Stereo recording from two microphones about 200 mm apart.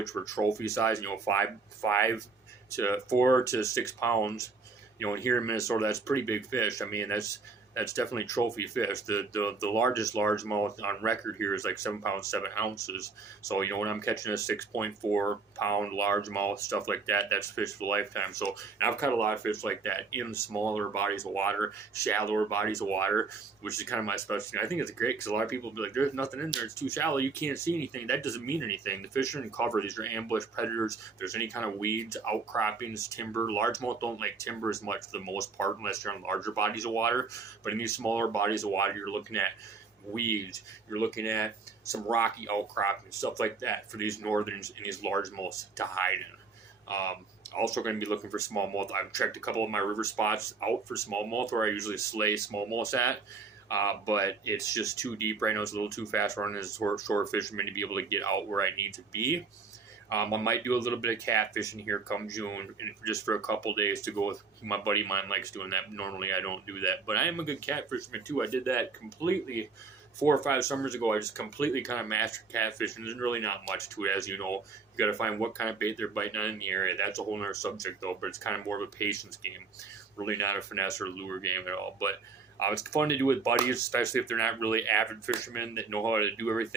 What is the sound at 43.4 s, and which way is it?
Speech, 15° left (ahead or behind).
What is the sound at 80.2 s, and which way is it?
Speech, 15° left (ahead or behind).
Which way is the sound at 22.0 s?
10° left (ahead or behind).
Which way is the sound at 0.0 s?
15° left (ahead or behind).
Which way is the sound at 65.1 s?
15° left (ahead or behind).